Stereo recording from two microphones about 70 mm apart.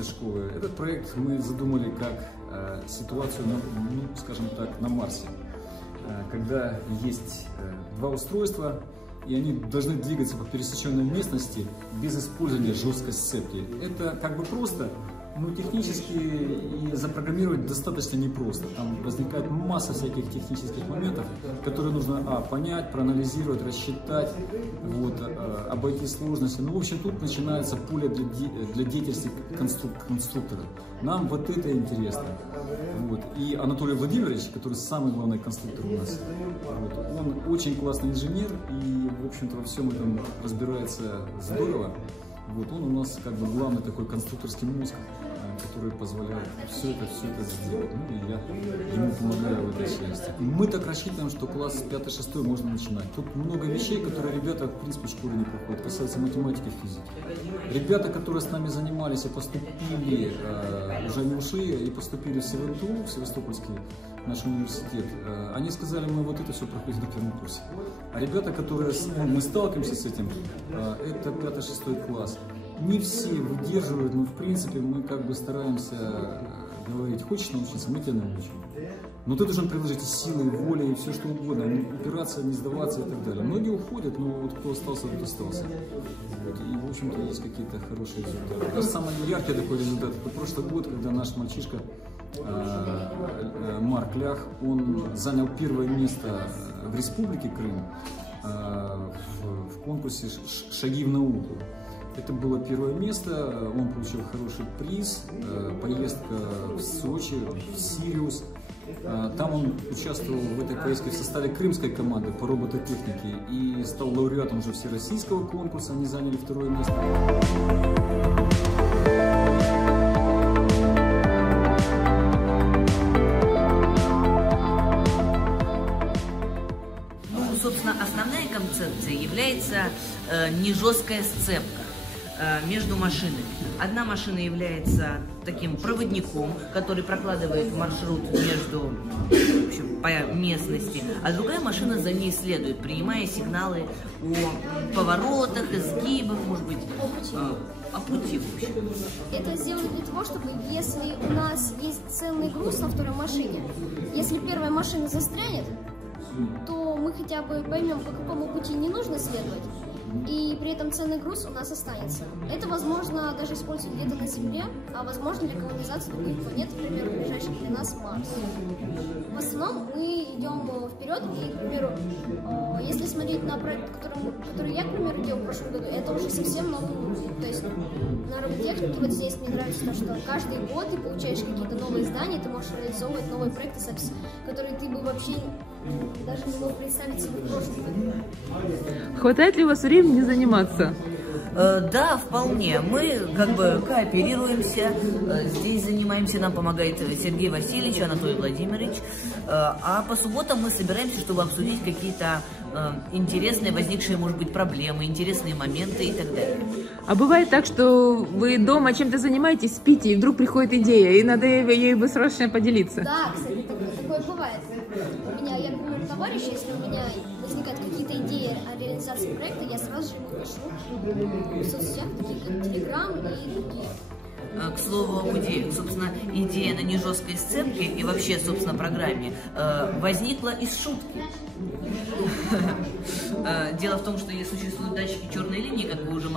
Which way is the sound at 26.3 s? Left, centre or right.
Right.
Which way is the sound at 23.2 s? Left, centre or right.
Right.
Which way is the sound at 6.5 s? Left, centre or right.
Right.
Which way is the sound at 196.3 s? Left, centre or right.
Right.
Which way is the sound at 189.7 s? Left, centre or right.
Right.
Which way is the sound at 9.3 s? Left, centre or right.
Right.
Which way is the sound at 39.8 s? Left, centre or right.
Right.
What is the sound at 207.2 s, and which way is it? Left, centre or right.
A woman's voice, centre.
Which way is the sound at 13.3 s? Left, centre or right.
Right.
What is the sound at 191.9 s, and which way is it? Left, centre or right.
A woman's voice, centre.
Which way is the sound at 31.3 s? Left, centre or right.
Right.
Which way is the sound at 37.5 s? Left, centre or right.
Right.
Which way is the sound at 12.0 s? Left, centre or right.
Right.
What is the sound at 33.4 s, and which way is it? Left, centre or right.
A man's voice, right.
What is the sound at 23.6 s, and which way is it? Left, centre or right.
Music, right.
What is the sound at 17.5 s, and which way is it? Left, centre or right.
Speech, right.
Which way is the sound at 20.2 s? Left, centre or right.
Right.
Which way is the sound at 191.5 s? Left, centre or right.
Right.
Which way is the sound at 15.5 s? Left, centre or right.
Right.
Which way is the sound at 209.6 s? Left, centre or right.
Right.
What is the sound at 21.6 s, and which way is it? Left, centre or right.
Speech, right.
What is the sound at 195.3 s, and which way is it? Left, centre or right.
A woman's voice, right.